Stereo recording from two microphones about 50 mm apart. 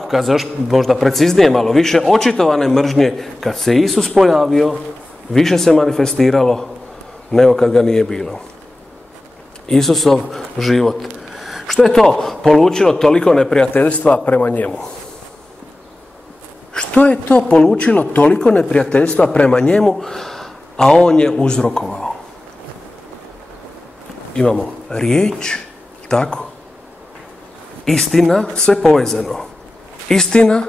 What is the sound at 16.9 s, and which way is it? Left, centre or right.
Speech, left.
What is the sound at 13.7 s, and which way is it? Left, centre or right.
A man's voice, left.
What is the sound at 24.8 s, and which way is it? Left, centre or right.
Speech, centre.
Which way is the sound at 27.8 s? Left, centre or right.
Centre.